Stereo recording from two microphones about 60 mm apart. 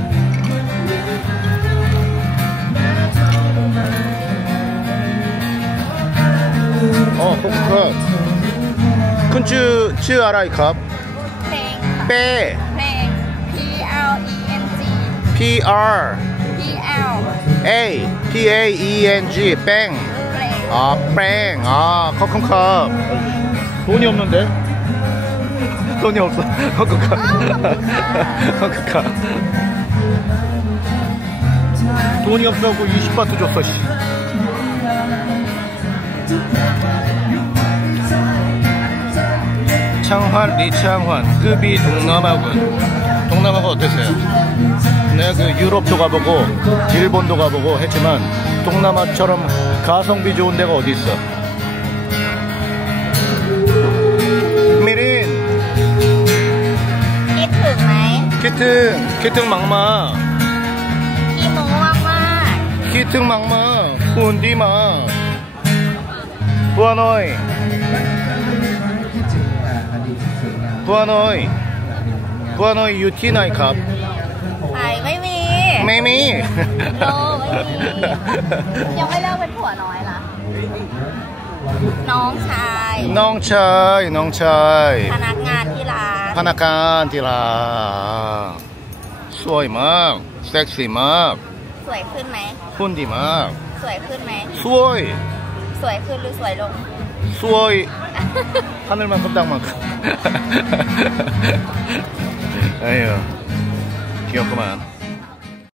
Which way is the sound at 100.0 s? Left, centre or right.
Centre.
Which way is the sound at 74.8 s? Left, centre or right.
Centre.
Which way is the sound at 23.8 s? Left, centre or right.
Centre.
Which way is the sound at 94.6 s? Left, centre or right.
Right.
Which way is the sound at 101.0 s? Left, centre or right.
Centre.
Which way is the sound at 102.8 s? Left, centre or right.
Right.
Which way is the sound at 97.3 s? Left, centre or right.
Right.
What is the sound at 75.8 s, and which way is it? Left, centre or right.
Speech, centre.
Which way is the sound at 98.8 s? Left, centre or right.
Right.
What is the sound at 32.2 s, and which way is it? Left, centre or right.
Speech, right.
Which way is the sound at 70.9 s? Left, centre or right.
Right.